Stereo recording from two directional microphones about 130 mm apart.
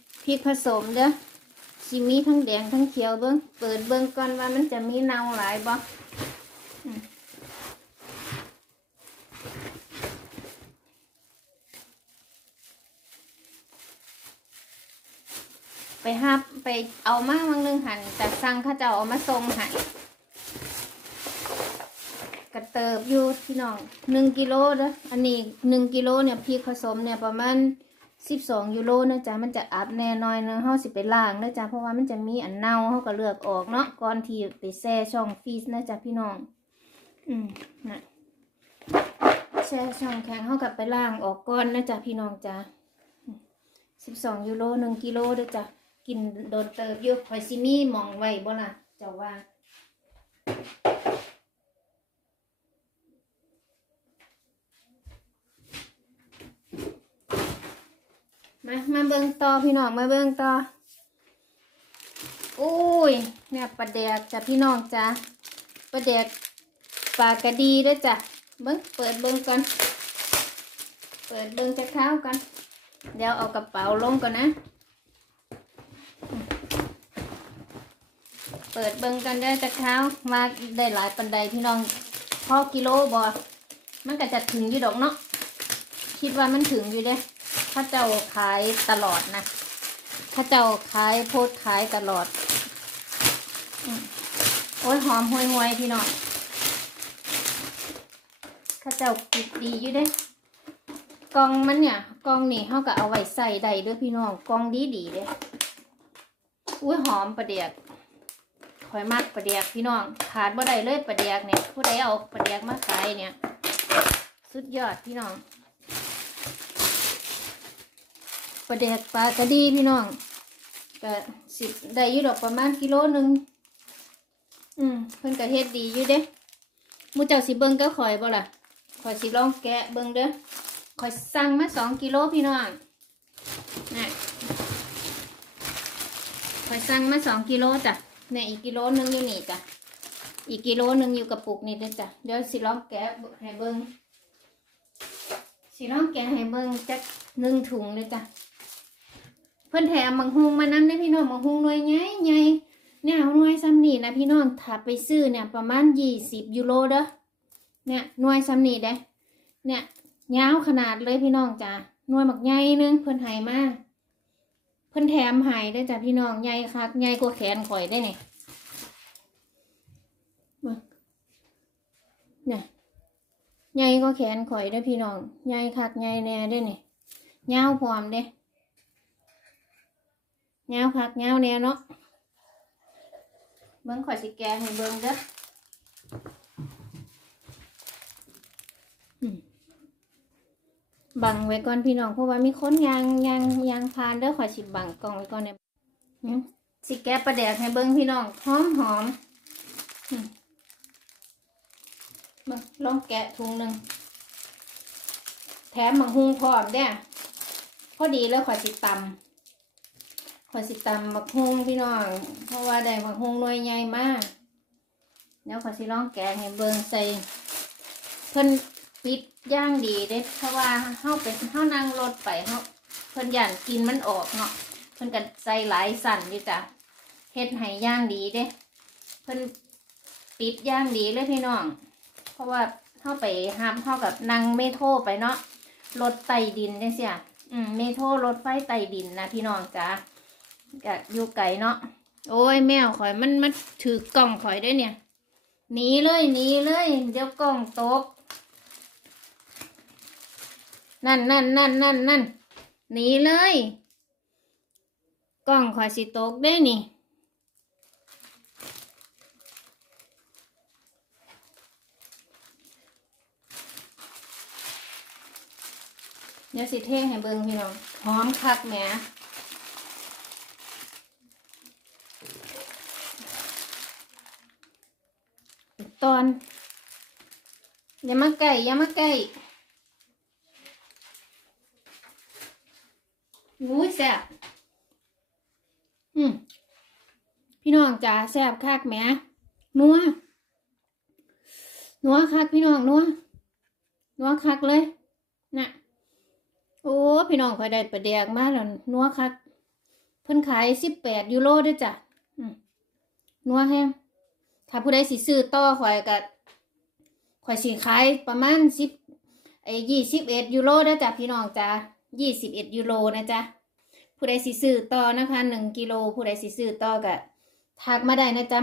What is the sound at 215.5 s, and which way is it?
A woman's voice, 20° left (ahead or behind).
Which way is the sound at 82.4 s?
20° left (ahead or behind).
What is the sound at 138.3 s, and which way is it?
Speech, 70° left (ahead or behind).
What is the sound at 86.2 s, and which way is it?
Speech, 25° left (ahead or behind).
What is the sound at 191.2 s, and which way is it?
Speech, 40° left (ahead or behind).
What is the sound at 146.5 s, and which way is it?
Speech, 25° left (ahead or behind).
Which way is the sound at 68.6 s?
35° left (ahead or behind).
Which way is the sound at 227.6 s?
15° left (ahead or behind).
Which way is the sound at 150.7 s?
Centre (ahead or behind).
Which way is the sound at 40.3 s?
25° left (ahead or behind).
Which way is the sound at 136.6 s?
90° left.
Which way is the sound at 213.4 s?
45° left (ahead or behind).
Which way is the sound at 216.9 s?
35° left (ahead or behind).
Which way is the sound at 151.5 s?
40° left (ahead or behind).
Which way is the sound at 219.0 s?
25° left (ahead or behind).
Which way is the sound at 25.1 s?
40° left (ahead or behind).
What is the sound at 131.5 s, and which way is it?
A woman's voice, centre (ahead or behind).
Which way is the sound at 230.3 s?
10° left (ahead or behind).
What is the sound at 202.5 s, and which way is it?
Speech, 45° left (ahead or behind).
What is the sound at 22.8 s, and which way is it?
A woman's voice, 15° left (ahead or behind).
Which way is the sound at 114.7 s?
15° left (ahead or behind).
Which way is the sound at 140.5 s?
40° left (ahead or behind).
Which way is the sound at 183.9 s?
Centre (ahead or behind).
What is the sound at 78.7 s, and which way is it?
Speech, 5° left (ahead or behind).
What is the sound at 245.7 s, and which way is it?
A child's voice, 50° left (ahead or behind).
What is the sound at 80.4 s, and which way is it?
Speech, 30° left (ahead or behind).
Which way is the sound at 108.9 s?
Centre (ahead or behind).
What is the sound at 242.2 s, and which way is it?
Speech, 65° left (ahead or behind).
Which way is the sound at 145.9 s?
45° left (ahead or behind).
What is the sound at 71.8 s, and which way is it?
Speech, 30° left (ahead or behind).